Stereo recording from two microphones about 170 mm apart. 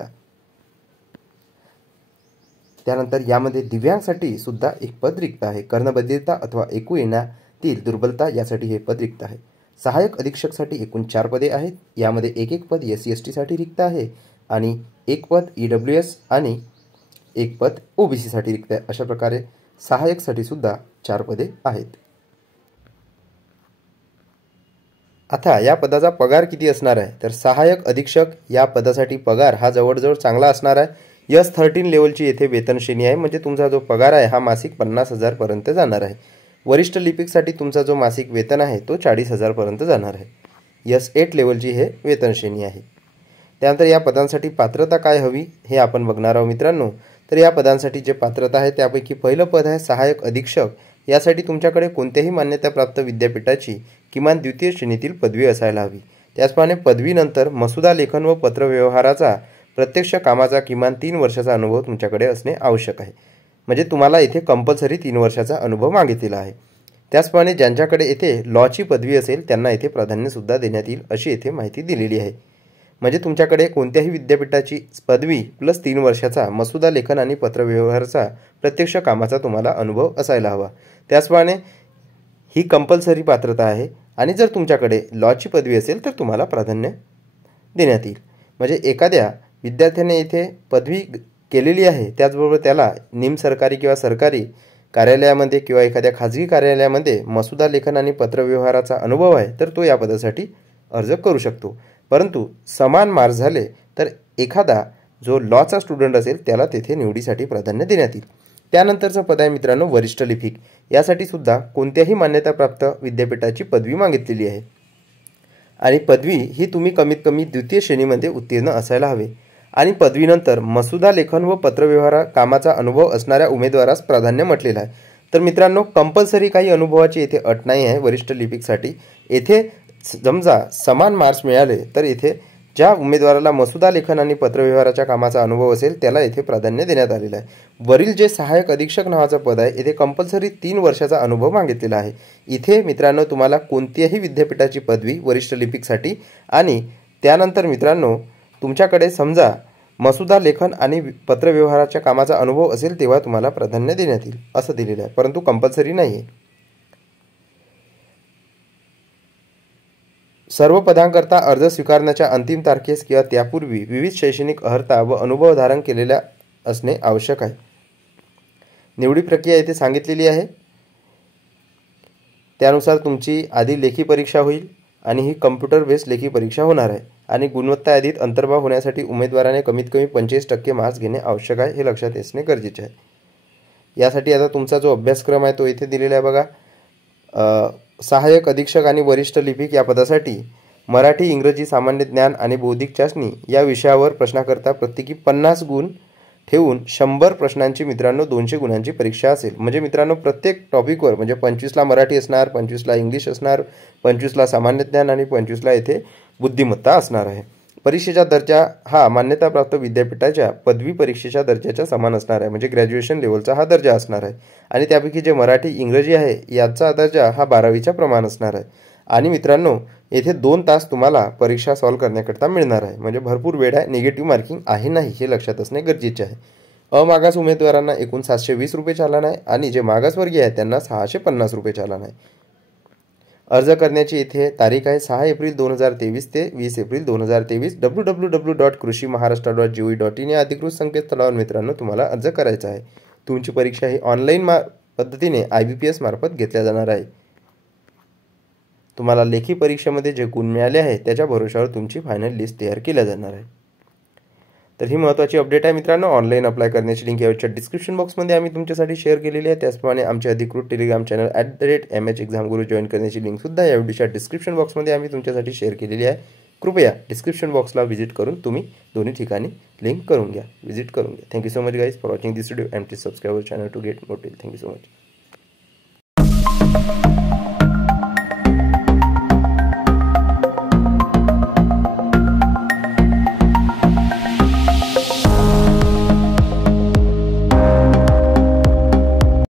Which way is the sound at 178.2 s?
15° right (ahead or behind).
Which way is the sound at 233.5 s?
20° right (ahead or behind).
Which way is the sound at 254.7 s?
15° right (ahead or behind).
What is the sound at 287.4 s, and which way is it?
Music, centre (ahead or behind).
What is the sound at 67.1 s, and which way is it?
A man's voice, 20° right (ahead or behind).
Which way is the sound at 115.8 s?
20° right (ahead or behind).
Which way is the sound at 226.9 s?
30° right (ahead or behind).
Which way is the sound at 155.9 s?
20° right (ahead or behind).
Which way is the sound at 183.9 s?
20° right (ahead or behind).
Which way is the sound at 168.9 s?
20° right (ahead or behind).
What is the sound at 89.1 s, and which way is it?
Speech, 20° right (ahead or behind).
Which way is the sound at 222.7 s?
20° right (ahead or behind).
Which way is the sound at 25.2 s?
20° right (ahead or behind).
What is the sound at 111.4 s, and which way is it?
Speech, 20° right (ahead or behind).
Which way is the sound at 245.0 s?
20° right (ahead or behind).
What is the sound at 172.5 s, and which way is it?
Speech, 20° right (ahead or behind).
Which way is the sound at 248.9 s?
15° right (ahead or behind).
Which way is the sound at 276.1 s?
Centre (ahead or behind).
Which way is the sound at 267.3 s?
20° right (ahead or behind).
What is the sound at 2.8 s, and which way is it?
Speech, 20° right (ahead or behind).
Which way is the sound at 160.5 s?
25° right (ahead or behind).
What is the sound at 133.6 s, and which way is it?
Speech, 15° right (ahead or behind).